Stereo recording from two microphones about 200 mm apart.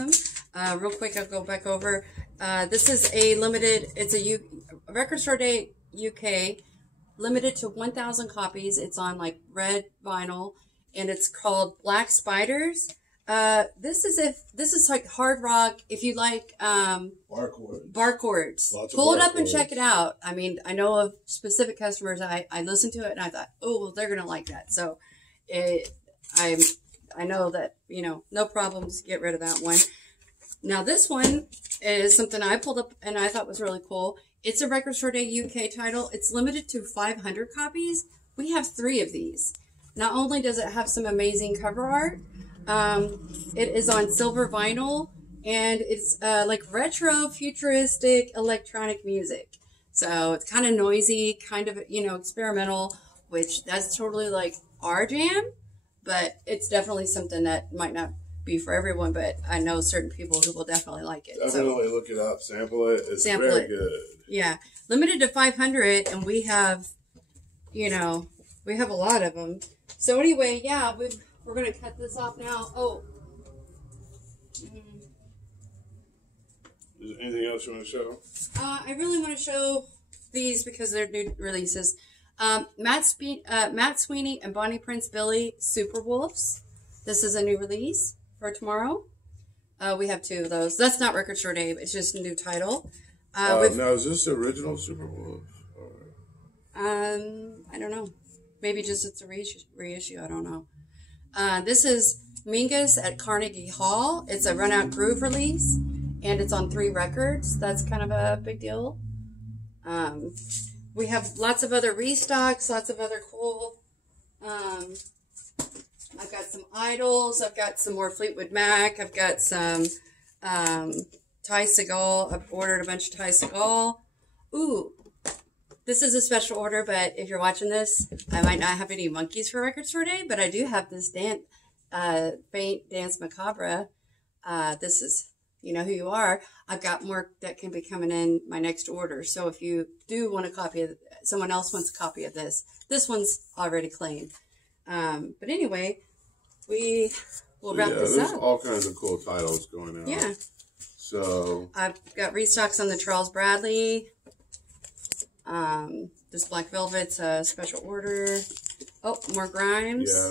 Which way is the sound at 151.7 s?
Centre (ahead or behind).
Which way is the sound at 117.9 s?
10° right (ahead or behind).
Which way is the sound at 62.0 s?
30° left (ahead or behind).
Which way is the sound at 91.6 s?
Centre (ahead or behind).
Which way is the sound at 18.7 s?
15° left (ahead or behind).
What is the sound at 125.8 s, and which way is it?
Speech, centre (ahead or behind).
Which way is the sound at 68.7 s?
5° right (ahead or behind).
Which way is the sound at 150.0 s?
5° left (ahead or behind).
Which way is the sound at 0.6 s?
5° right (ahead or behind).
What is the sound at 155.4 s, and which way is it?
Speech, 5° left (ahead or behind).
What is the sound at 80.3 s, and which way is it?
A woman's voice, 10° right (ahead or behind).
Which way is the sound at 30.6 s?
5° right (ahead or behind).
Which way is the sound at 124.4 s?
Centre (ahead or behind).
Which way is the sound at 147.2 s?
Centre (ahead or behind).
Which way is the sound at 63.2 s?
5° left (ahead or behind).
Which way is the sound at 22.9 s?
Centre (ahead or behind).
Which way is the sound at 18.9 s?
Centre (ahead or behind).